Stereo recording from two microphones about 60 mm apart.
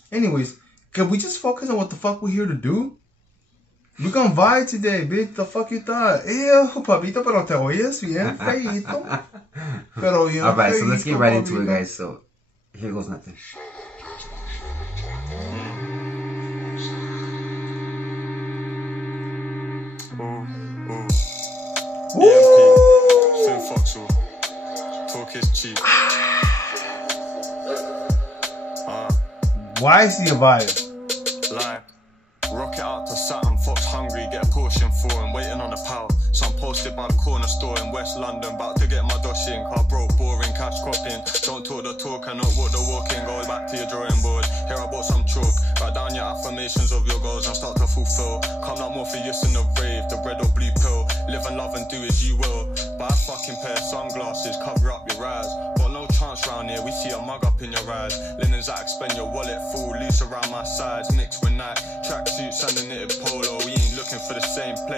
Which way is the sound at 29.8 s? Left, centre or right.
Left.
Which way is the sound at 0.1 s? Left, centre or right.
Left.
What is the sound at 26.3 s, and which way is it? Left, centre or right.
Music, left.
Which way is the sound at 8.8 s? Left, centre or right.
Right.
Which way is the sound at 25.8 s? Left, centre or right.
Left.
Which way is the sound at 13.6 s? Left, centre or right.
Left.